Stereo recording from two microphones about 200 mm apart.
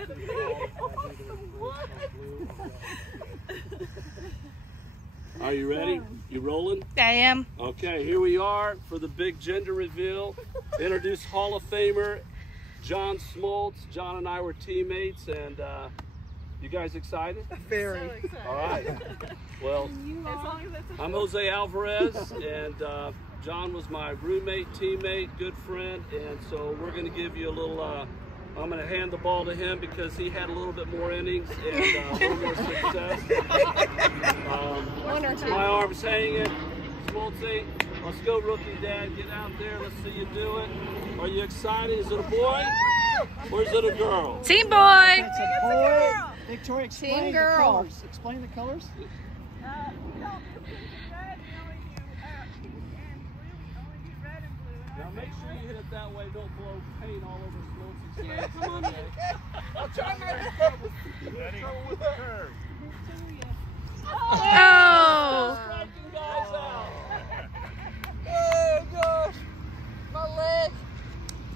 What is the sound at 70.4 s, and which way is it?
Speech, 20° right (ahead or behind).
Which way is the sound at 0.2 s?
5° right (ahead or behind).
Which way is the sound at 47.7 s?
35° right (ahead or behind).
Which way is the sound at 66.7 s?
5° right (ahead or behind).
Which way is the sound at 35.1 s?
30° right (ahead or behind).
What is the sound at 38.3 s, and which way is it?
Speech, 5° right (ahead or behind).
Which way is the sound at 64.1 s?
10° right (ahead or behind).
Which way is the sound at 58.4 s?
10° right (ahead or behind).